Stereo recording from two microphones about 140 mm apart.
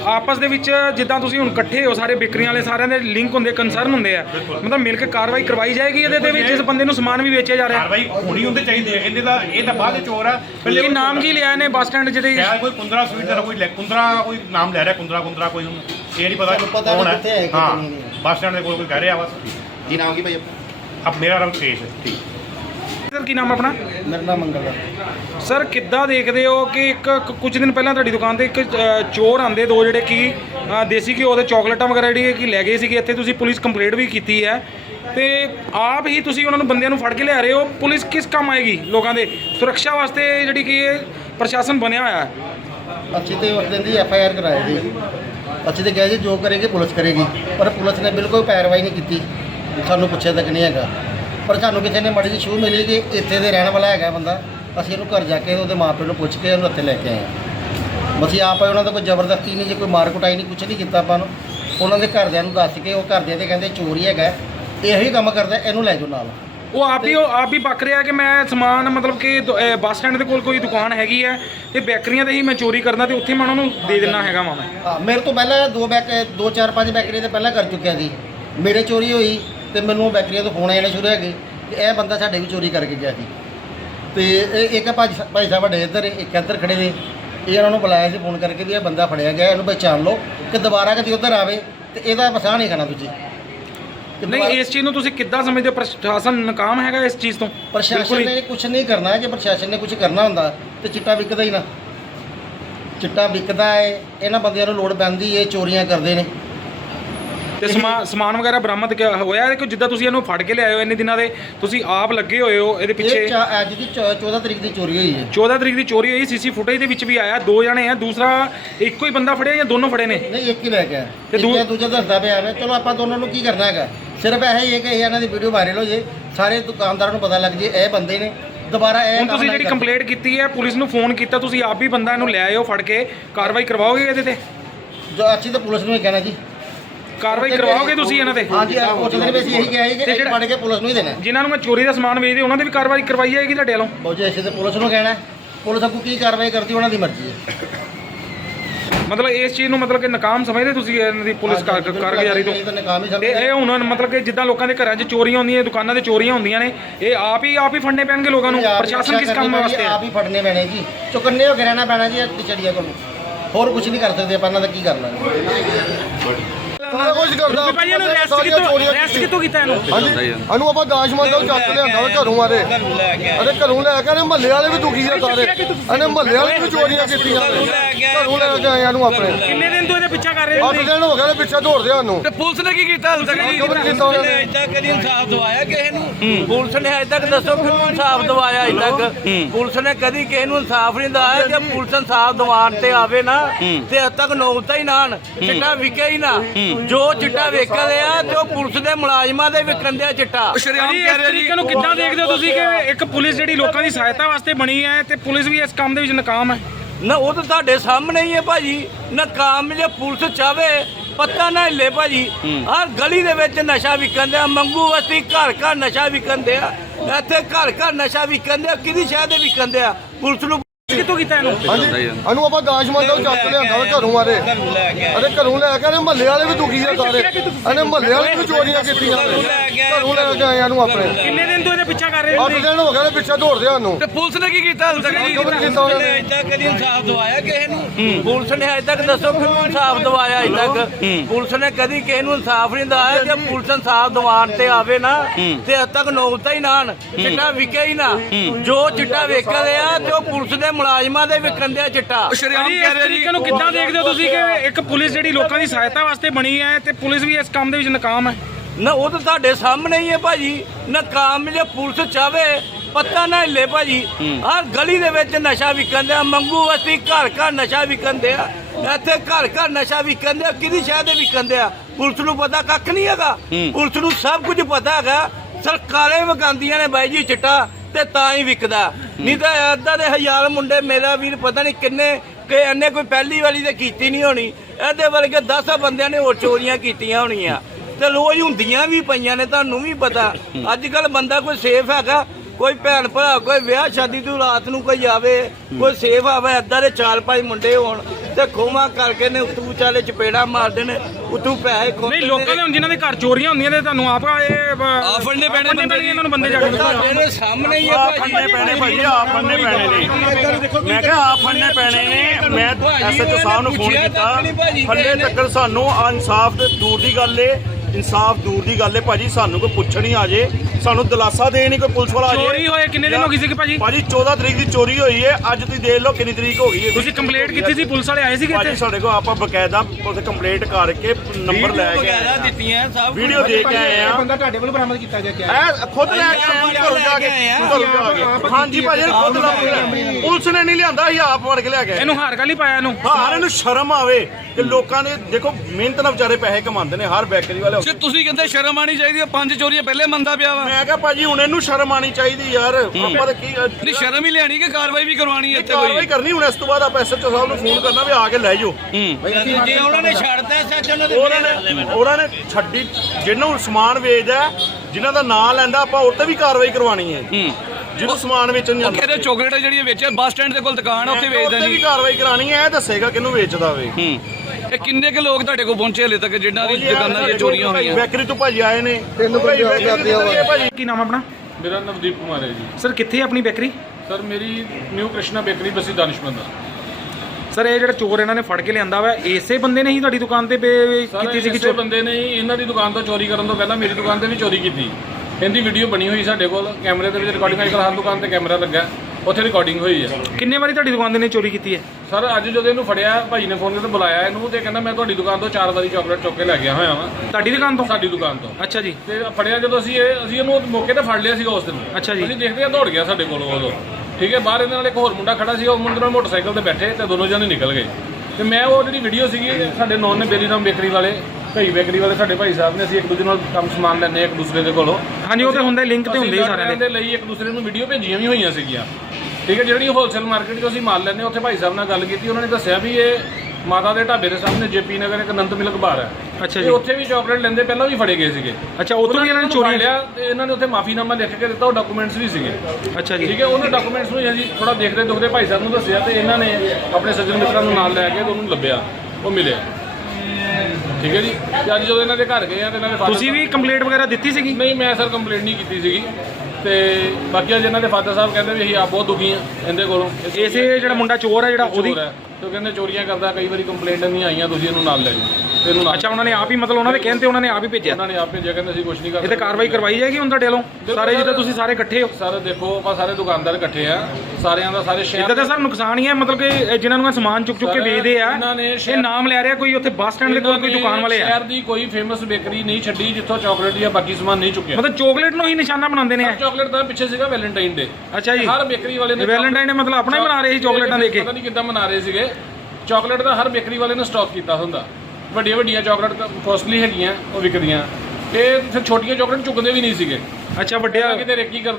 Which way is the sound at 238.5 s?
15° right (ahead or behind).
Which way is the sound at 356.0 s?
15° right (ahead or behind).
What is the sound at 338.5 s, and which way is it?
A man's voice, 20° right (ahead or behind).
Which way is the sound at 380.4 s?
15° right (ahead or behind).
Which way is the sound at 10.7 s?
5° right (ahead or behind).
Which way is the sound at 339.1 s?
50° right (ahead or behind).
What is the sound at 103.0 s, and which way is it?
A man's voice, 10° right (ahead or behind).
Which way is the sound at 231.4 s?
15° left (ahead or behind).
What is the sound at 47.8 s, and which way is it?
A man's voice, 10° right (ahead or behind).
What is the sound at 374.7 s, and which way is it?
A man's voice, 40° right (ahead or behind).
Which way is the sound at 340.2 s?
10° right (ahead or behind).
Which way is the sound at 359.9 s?
70° right (ahead or behind).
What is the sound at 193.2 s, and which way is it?
A man's voice, 5° right (ahead or behind).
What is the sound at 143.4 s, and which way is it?
A man's voice, 5° right (ahead or behind).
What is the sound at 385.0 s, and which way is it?
A man's voice, 10° right (ahead or behind).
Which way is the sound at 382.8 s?
5° right (ahead or behind).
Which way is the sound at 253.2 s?
5° left (ahead or behind).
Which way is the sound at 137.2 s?
Centre (ahead or behind).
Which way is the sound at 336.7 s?
60° right (ahead or behind).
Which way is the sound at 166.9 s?
15° right (ahead or behind).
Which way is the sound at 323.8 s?
20° right (ahead or behind).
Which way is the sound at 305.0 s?
50° right (ahead or behind).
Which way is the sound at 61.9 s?
10° right (ahead or behind).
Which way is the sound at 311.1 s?
15° right (ahead or behind).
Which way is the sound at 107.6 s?
Centre (ahead or behind).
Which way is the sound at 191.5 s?
20° right (ahead or behind).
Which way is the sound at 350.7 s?
15° right (ahead or behind).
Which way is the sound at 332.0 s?
90° right.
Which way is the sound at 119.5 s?
Centre (ahead or behind).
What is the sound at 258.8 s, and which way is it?
A man's voice, 15° right (ahead or behind).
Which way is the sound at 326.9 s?
Centre (ahead or behind).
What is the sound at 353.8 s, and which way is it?
A man's voice, 35° right (ahead or behind).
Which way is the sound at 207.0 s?
15° right (ahead or behind).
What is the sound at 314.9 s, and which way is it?
A man's voice, 10° right (ahead or behind).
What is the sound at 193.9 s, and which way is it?
A man's voice, 20° right (ahead or behind).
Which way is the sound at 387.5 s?
5° right (ahead or behind).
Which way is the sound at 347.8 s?
50° right (ahead or behind).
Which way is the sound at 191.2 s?
15° right (ahead or behind).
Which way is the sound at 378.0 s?
10° right (ahead or behind).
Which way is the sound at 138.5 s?
15° right (ahead or behind).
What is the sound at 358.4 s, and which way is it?
A man's voice, 10° right (ahead or behind).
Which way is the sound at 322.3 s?
5° right (ahead or behind).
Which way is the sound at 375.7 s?
45° right (ahead or behind).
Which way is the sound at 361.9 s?
20° right (ahead or behind).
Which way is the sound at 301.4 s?
20° right (ahead or behind).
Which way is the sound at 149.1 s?
5° right (ahead or behind).